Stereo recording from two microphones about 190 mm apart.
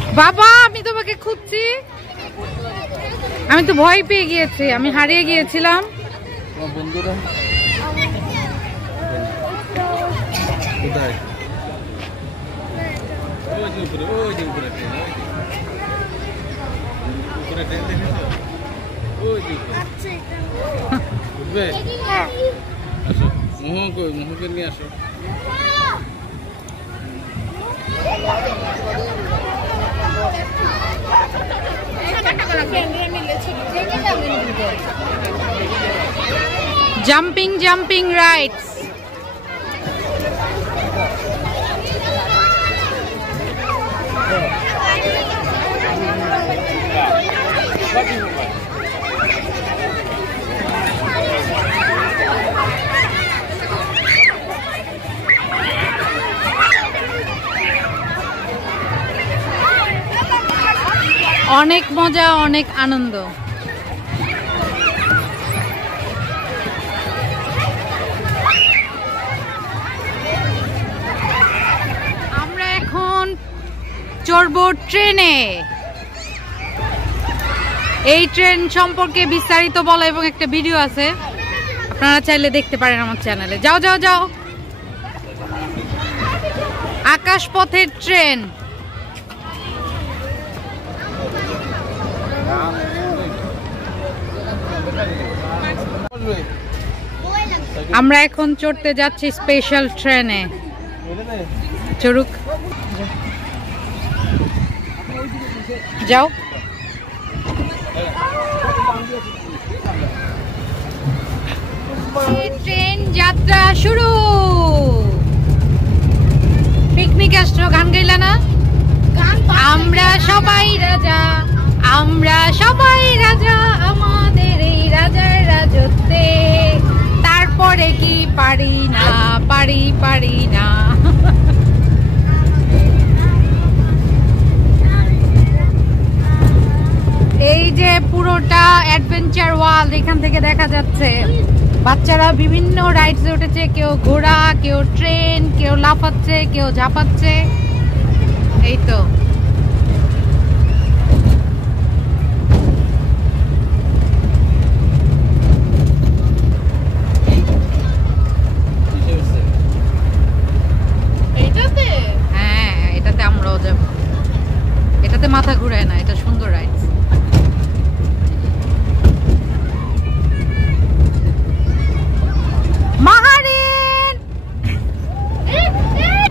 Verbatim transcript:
বাবা আমি তোমাকে খুঁজছি, আমি তো ভয় পেয়ে গিয়েছি, আমি হারিয়ে গিয়েছিলাম। বন্ধুরা মোহকে নিয়ে আসো। Jumping jumping rides. অনেক মজা, অনেক আনন্দ। আমরা এখন চড়বো ট্রেনে। এই ট্রেন সম্পর্কে বিস্তারিত বলা এবং একটা ভিডিও আছে, আপনারা চাইলে দেখতে পারেন আমার চ্যানেলে। যাও যাও যাও। আকাশপথের ট্রেন। আমরা এখন চড়তে যাচ্ছি স্পেশাল ট্রেনে। চড়ুক, যাও। ট্রেন যাত্রা শুরু। পিকনিক আসছো, গান গাইলা না? আমরা সবাই রাজা, আমরা সবাই রাজা, আমাদের এই রাজার রাজত্বে। তারপরে কি পারি না, পারি পারি না। এই যে পুরোটা অ্যাডভেঞ্চার ওয়ার্ল্ড, এখান থেকে দেখা যাচ্ছে। বাচ্চারা বিভিন্ন রাইডসে উঠেছে, কেউ ঘোড়া, কেউ ট্রেন, কেউ লাফাচ্ছে, কেউ ঝাঁপাচ্ছে। এই তো মাথা ঘুরায় না, এটা সুন্দর রাইডস।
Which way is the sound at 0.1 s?
5° left (ahead or behind).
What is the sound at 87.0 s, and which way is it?
Speech, centre (ahead or behind).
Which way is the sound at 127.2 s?
10° left (ahead or behind).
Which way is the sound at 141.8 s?
15° left (ahead or behind).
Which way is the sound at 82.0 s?
Centre (ahead or behind).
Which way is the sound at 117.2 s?
Centre (ahead or behind).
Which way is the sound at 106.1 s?
5° right (ahead or behind).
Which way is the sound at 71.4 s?
40° left (ahead or behind).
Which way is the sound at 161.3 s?
30° right (ahead or behind).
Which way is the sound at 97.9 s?
Centre (ahead or behind).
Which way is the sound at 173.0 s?
15° left (ahead or behind).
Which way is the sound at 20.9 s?
10° left (ahead or behind).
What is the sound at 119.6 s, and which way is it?
Speech, 5° left (ahead or behind).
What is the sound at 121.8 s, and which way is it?
Speech, 5° left (ahead or behind).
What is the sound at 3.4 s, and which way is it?
Speech, 5° left (ahead or behind).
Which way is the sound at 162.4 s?
5° right (ahead or behind).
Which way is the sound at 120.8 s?
5° right (ahead or behind).